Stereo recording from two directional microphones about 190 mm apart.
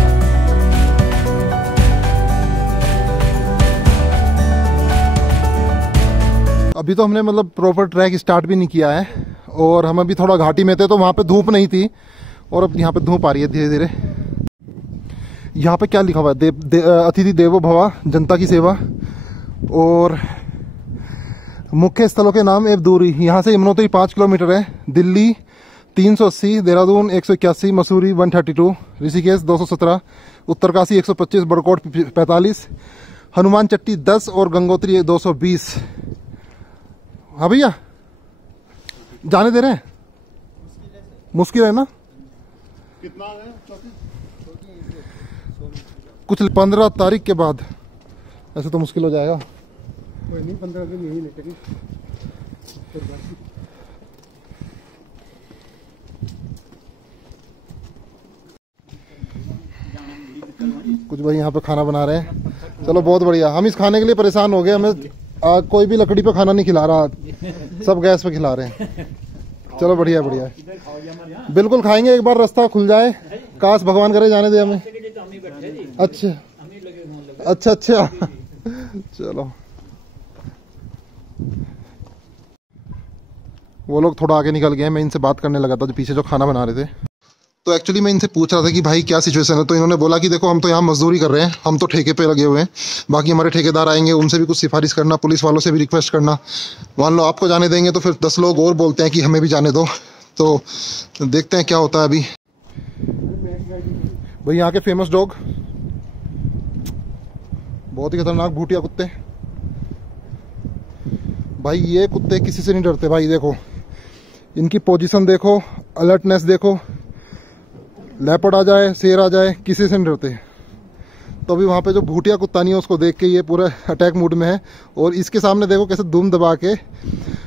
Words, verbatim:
अभी तो हमने मतलब प्रॉपर ट्रैक स्टार्ट भी नहीं किया है और हम अभी थोड़ा घाटी में थे तो वहाँ पे धूप नहीं थी और अब यहाँ पे धूप आ रही है धीरे धीरे। यहाँ पे क्या लिखा हुआ है, देव दे, अतिथि देवो भव, जनता की सेवा और मुख्य स्थलों के नाम एवं दूरी। यहाँ से यमुनोत्री पाँच किलोमीटर है, दिल्ली तीन सौ अस्सी, देहरादून एक सौ इक्यासी, मसूरी एक सौ बत्तीस, ऋषिकेश दो सौ सत्रह, उत्तरकाशी एक सौ पच्चीस, बड़कोट पैंतालीस, हनुमान चट्टी दस और गंगोत्री दो सौ बीस। हाँ भैया जाने दे रहे हैं, मुश्किल है ना। कितना है? कुछ पंद्रह तारीख के बाद, ऐसे तो मुश्किल हो जाएगा। नहीं, पंद्रह दिन यही निकलेगी। कुछ भाई यहाँ पे खाना बना रहे हैं, चलो बहुत बढ़िया। हम इस खाने के लिए परेशान हो गए, हमें आ, कोई भी लकड़ी पे खाना नहीं खिला रहा, सब गैस पे खिला रहे हैं। चलो बढ़िया बढ़िया, बिल्कुल खाएंगे, एक बार रास्ता खुल जाए, काश भगवान करे जाने दे हमें। अच्छा अच्छा अच्छा चलो। वो लोग थोड़ा आगे निकल गए, मैं इनसे बात करने लगा था जो पीछे जो खाना बना रहे थे। तो एक्चुअली मैं इनसे पूछ रहा था कि भाई क्या सिचुएशन है, तो इन्होंने बोला कि देखो हम तो यहाँ मजदूरी कर रहे हैं, हम तो ठेके पे लगे हुए हैं, बाकी हमारे ठेकेदार आएंगे, उनसे भी कुछ सिफारिश करना, पुलिस वालों से भी रिक्वेस्ट करना, मान लो आपको जाने देंगे तो फिर दस लोग और बोलते हैं कि हमें भी जाने दो। तो देखते हैं क्या होता है अभी। भाई यहाँ के फेमस डॉग, बहुत ही खतरनाक भूटिया कुत्ते भाई। ये कुत्ते किसी से नहीं डरते भाई, देखो इनकी पोजीशन देखो, अलर्टनेस देखो, लेपर्ड आ जाए, शेर आ जाए, किसी से नहीं डरते। तो अभी वहाँ पे जो भूटिया कुत्ता नहीं है उसको देख के ये पूरा अटैक मूड में है, और इसके सामने देखो कैसे दुम दबा के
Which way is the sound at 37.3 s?
5° right (ahead or behind).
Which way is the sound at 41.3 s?
10° right (ahead or behind).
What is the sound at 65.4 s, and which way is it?
Speech, 20° right (ahead or behind).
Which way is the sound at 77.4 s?
15° right (ahead or behind).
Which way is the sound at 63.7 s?
5° right (ahead or behind).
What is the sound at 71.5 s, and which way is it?
Speech, 5° right (ahead or behind).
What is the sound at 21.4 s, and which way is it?
Speech, 15° left (ahead or behind).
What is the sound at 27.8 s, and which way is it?
Speech, 10° left (ahead or behind).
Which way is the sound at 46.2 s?
Centre (ahead or behind).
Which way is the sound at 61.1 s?
10° right (ahead or behind).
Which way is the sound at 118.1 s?
10° left (ahead or behind).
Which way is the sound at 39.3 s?
5° right (ahead or behind).